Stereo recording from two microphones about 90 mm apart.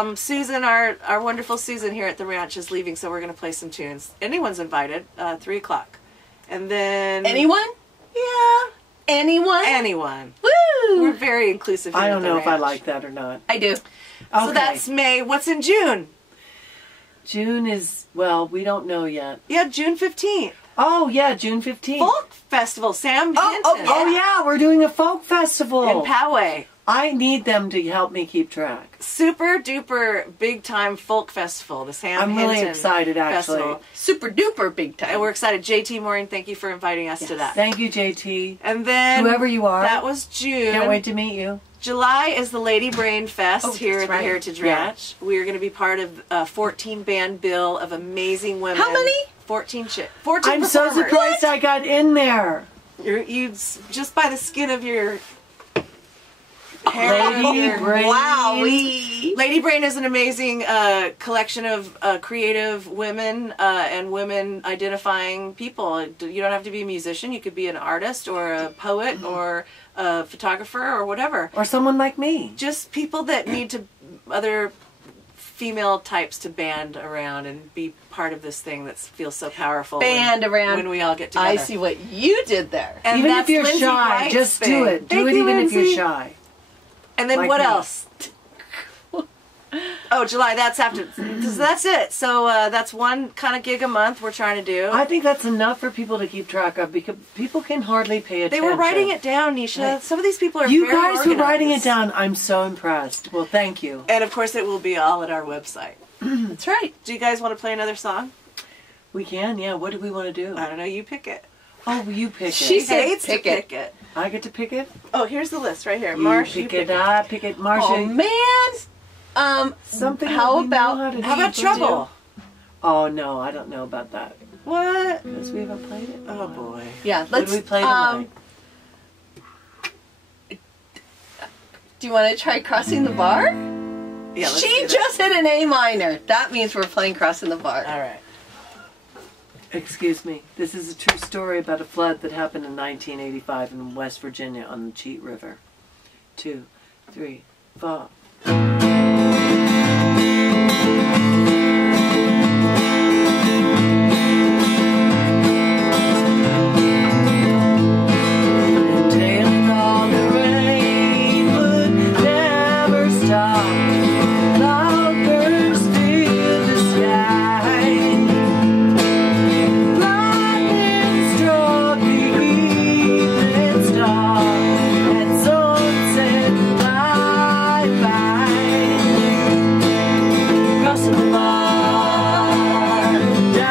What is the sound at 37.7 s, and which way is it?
Speech, 20° left (ahead or behind).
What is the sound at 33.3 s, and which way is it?
Speech, centre (ahead or behind).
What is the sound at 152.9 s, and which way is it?
Music, centre (ahead or behind).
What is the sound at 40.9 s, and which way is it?
Speech, 15° left (ahead or behind).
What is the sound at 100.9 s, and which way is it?
Speech, 20° left (ahead or behind).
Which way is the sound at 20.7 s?
20° left (ahead or behind).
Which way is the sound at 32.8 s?
20° left (ahead or behind).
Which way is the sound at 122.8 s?
15° left (ahead or behind).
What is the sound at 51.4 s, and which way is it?
A woman's voice, 20° left (ahead or behind).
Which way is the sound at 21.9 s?
Centre (ahead or behind).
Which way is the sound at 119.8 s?
15° left (ahead or behind).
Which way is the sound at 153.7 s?
20° left (ahead or behind).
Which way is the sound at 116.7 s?
15° left (ahead or behind).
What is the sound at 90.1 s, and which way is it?
Speech, centre (ahead or behind).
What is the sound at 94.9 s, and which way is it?
Speech, 15° left (ahead or behind).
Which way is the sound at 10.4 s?
10° right (ahead or behind).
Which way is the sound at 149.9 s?
10° left (ahead or behind).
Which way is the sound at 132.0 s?
10° right (ahead or behind).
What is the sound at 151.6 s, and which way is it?
Music, 25° left (ahead or behind).